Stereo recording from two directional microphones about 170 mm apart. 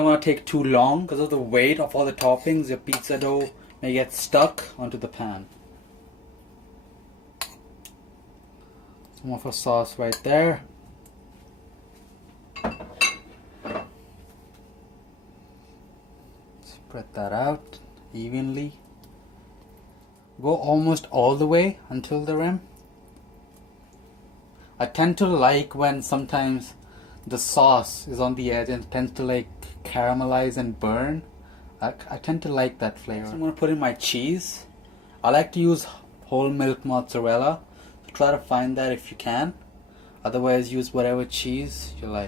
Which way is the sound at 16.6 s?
25° left (ahead or behind).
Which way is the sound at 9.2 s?
35° left (ahead or behind).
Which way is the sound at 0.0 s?
40° left (ahead or behind).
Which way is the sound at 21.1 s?
25° left (ahead or behind).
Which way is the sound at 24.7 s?
35° left (ahead or behind).